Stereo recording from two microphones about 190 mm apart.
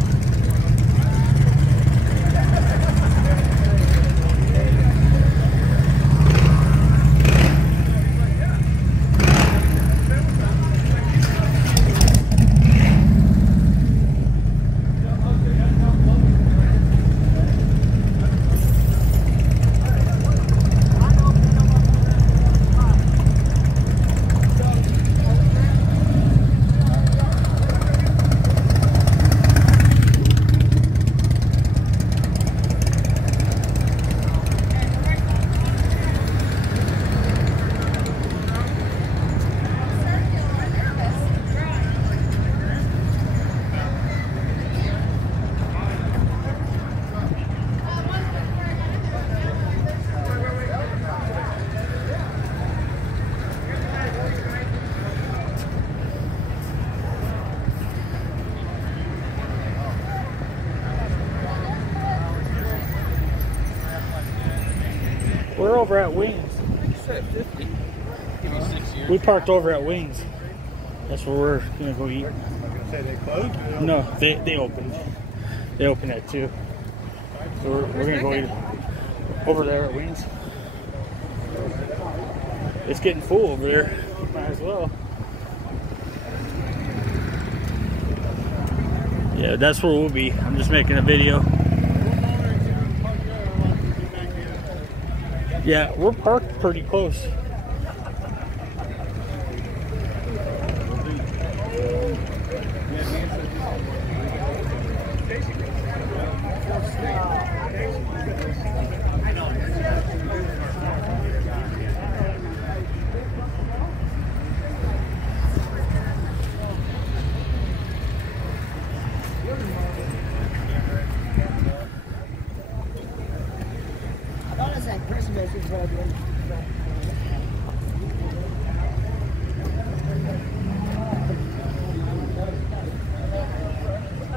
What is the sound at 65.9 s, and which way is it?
Speech, 20° right (ahead or behind).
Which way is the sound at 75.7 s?
40° right (ahead or behind).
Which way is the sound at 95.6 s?
30° right (ahead or behind).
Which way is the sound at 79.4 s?
40° right (ahead or behind).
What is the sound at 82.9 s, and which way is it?
Speech, 45° right (ahead or behind).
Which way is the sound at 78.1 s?
55° right (ahead or behind).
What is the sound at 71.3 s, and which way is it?
Speech, 30° right (ahead or behind).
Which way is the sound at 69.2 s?
30° right (ahead or behind).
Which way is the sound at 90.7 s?
30° right (ahead or behind).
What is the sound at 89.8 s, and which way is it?
Speech, 40° right (ahead or behind).